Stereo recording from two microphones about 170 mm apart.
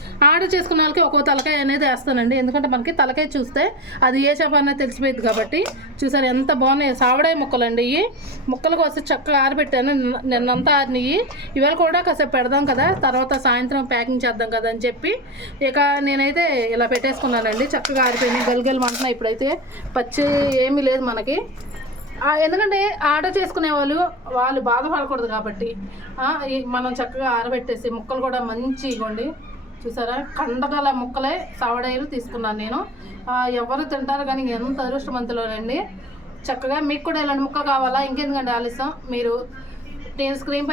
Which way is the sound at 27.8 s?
10° right (ahead or behind).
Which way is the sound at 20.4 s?
25° right (ahead or behind).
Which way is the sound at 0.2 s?
70° right (ahead or behind).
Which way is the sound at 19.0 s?
25° right (ahead or behind).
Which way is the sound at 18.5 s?
40° right (ahead or behind).